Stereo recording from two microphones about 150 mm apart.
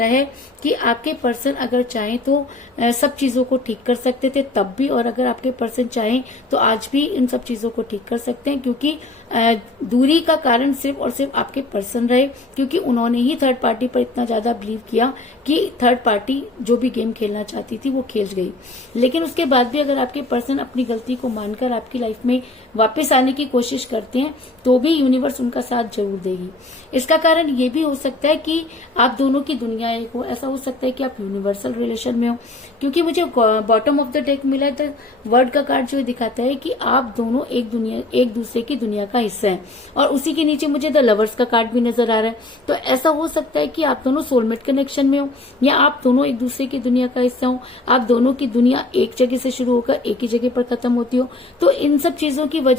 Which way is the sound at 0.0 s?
65° left (ahead or behind).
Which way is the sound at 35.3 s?
70° left (ahead or behind).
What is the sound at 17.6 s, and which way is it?
Speech, 55° left (ahead or behind).